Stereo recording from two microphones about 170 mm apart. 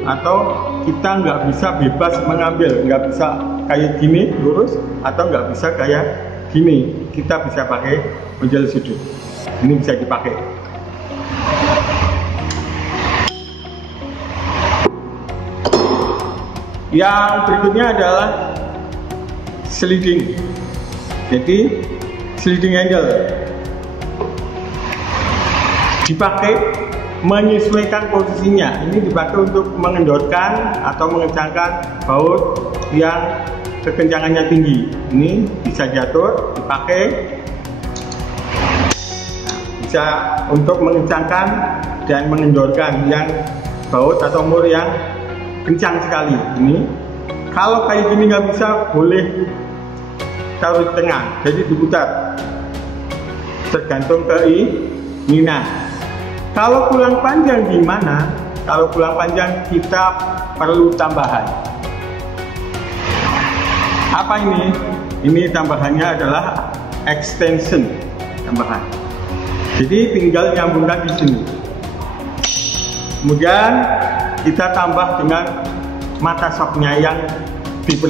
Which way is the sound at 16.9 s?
5° left (ahead or behind).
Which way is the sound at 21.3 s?
5° left (ahead or behind).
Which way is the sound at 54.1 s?
5° left (ahead or behind).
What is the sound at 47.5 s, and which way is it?
A man's voice, 5° left (ahead or behind).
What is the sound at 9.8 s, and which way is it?
A man's voice, 5° left (ahead or behind).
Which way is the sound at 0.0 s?
Centre (ahead or behind).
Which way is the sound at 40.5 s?
5° left (ahead or behind).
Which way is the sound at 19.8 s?
5° left (ahead or behind).